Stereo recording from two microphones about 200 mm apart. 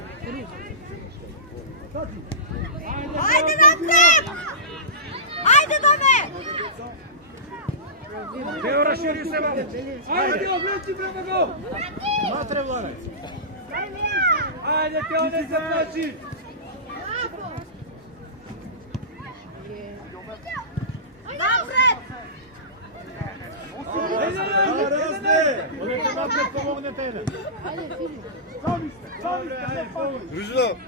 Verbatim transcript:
Haydi Zafer! Haydi Zafer! Evo raširi se vam! Ajde, obrati prema go! Matre Vlarac! Ajde, te one se plaći! Napred! Odete napred, pomognete jedan! Ružno!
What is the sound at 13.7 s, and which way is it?
Speech, 50° right (ahead or behind).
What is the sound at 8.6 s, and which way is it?
A man's voice, 50° right (ahead or behind).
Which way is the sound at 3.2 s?
45° left (ahead or behind).